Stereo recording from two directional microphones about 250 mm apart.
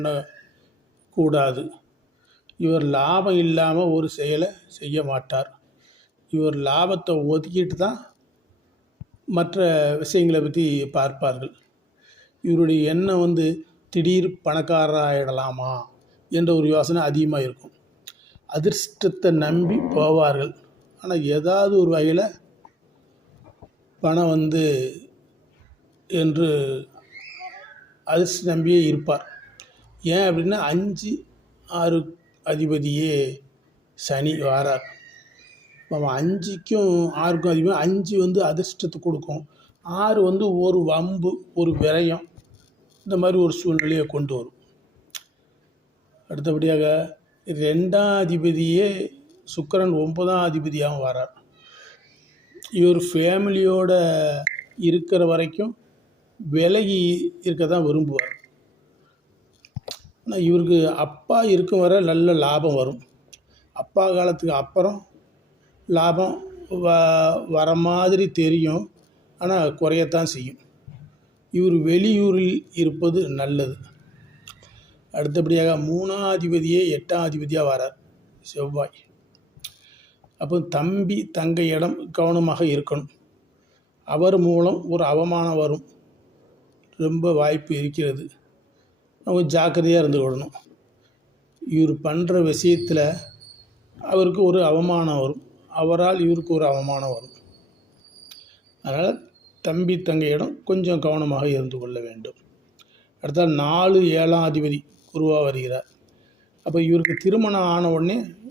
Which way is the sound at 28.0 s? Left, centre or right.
Right.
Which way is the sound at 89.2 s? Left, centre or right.
Centre.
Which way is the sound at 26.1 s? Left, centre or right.
Centre.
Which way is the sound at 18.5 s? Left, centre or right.
Centre.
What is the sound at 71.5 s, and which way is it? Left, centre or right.
A man's voice, right.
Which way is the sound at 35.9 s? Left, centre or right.
Right.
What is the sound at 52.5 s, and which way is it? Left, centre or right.
Speech, right.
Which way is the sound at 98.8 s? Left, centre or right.
Right.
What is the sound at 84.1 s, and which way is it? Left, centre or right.
A man's voice, centre.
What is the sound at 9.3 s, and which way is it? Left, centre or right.
Speech, right.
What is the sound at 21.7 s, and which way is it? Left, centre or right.
Speech, right.